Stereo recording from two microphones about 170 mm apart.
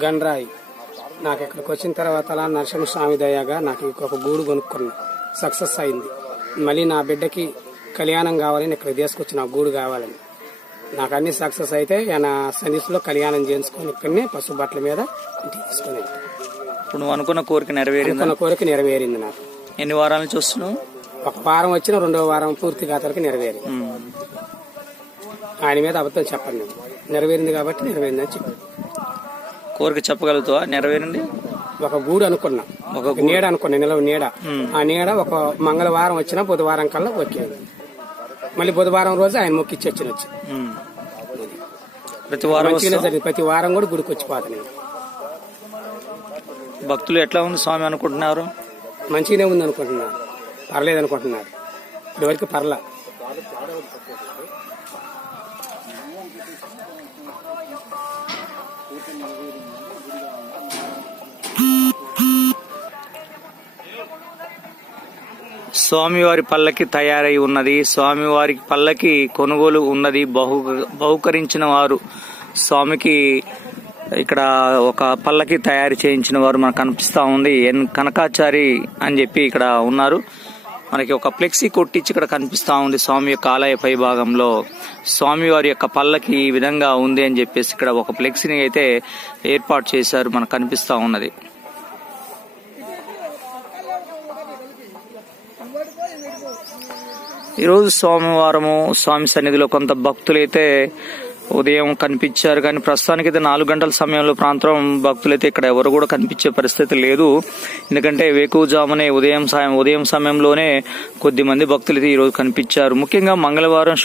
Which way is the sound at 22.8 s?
Centre (ahead or behind).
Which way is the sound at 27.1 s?
Centre (ahead or behind).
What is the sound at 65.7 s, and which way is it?
Speech, 5° right (ahead or behind).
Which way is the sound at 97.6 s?
15° right (ahead or behind).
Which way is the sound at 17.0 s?
Centre (ahead or behind).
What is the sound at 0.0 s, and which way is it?
A man's voice, centre (ahead or behind).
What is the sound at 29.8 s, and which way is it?
Speech, centre (ahead or behind).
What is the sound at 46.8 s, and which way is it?
Speech, 5° right (ahead or behind).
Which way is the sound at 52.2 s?
Centre (ahead or behind).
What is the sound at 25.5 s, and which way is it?
Speech, 5° left (ahead or behind).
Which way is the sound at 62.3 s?
30° left (ahead or behind).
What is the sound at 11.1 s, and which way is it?
A man's voice, centre (ahead or behind).